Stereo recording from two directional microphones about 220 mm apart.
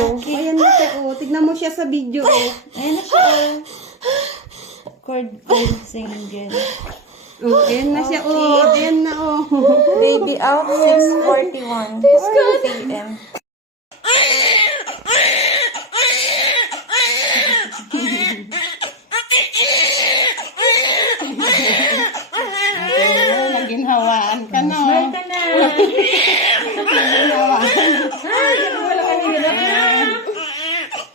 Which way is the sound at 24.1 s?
40° left (ahead or behind).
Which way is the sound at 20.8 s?
20° left (ahead or behind).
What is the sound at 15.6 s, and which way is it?
Laughter, 25° left (ahead or behind).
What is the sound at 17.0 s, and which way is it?
Crying, 20° left (ahead or behind).